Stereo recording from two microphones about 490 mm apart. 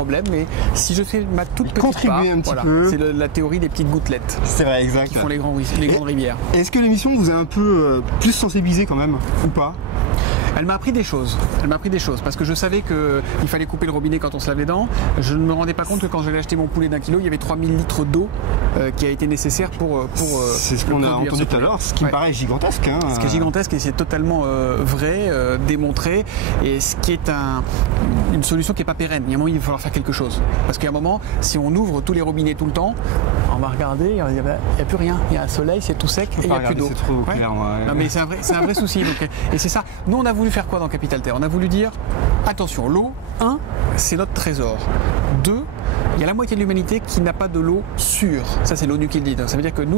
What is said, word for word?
problème, mais si je fais ma toute petite part, un petit voilà, peu. C'est la théorie des petites gouttelettes. C'est vrai, exact. Qui font les, grands, les grandes rivières. Est-ce que l'émission vous a un peu euh, plus sensibilisé quand même, ou pas? Elle m'a appris des choses. Elle m'a appris des choses parce que je savais qu'il fallait couper le robinet quand on se lave les dents. Je ne me rendais pas compte que quand j'allais acheter mon poulet d'un kilo, il y avait trois mille litres d'eau euh, qui a été nécessaire pour. pour c'est ce qu'on a entendu tout à l'heure, ce qui ouais. me paraît gigantesque. Hein. Ce qui est gigantesque et c'est totalement euh, vrai, euh, démontré. Et ce qui est un, une solution qui n'est pas pérenne. Il y a un moment, il va falloir faire quelque chose. Parce qu'à un moment, si on ouvre tous les robinets tout le temps, on va regarder, il n'y a, a plus rien. Il y a un soleil, c'est tout sec et il n'y a plus d'eau. C'est trop ouais. clair, ouais. Non, mais c'est un vrai, c'est un vrai souci. Donc, et c'est ça. Nous, on a voulu faire quoi dans Capital Terre? On a voulu dire, attention, l'eau, un, c'est notre trésor. Deux, il y a la moitié de l'humanité qui n'a pas de l'eau sûre. Ça, c'est l'ONU qui le dit. Donc, ça veut dire que nous,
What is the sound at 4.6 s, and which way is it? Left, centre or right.
Speech, left.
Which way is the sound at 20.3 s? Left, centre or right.
Left.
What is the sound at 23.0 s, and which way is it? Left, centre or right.
Speech, right.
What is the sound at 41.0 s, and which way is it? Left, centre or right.
Speech, right.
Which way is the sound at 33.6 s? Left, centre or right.
Right.